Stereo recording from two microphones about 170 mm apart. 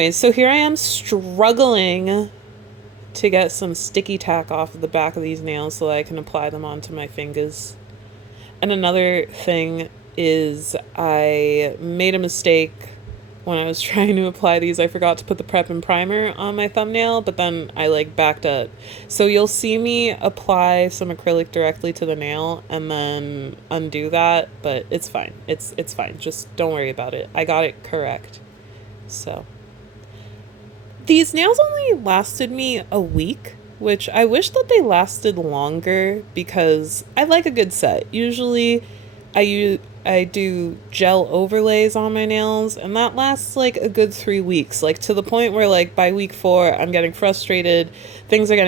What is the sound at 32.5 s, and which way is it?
Speech, 45° right (ahead or behind).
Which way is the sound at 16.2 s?
35° right (ahead or behind).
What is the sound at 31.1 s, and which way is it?
Speech, 40° right (ahead or behind).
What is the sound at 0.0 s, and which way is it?
A woman's voice, 35° right (ahead or behind).